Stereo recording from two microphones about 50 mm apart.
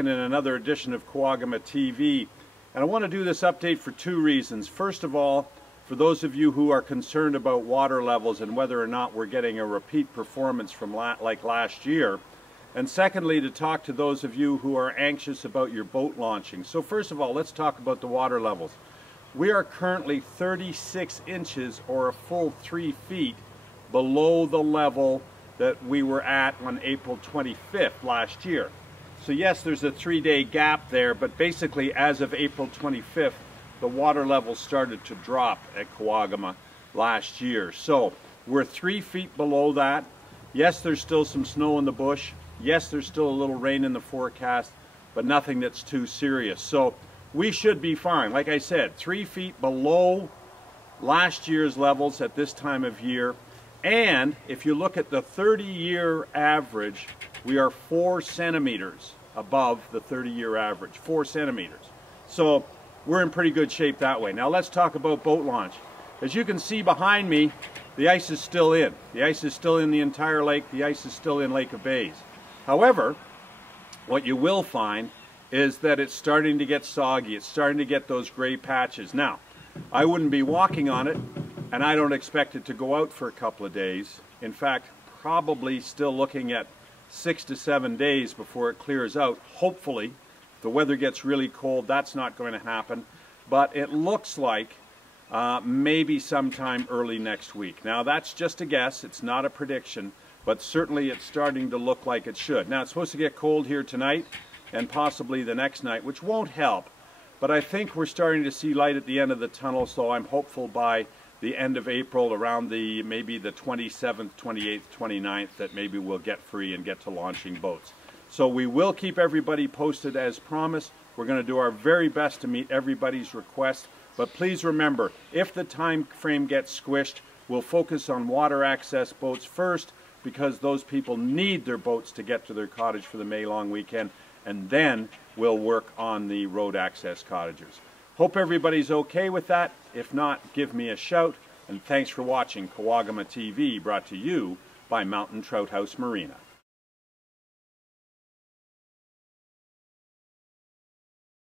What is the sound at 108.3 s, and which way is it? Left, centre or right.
Speech, centre.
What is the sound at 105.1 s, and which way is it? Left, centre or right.
Speech, centre.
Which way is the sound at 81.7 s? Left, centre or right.
Centre.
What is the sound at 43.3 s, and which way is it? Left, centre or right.
Speech, centre.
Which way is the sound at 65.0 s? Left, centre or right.
Centre.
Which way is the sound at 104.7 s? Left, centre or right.
Right.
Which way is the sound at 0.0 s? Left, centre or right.
Centre.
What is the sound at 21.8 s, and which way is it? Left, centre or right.
Speech, centre.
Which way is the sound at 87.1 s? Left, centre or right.
Centre.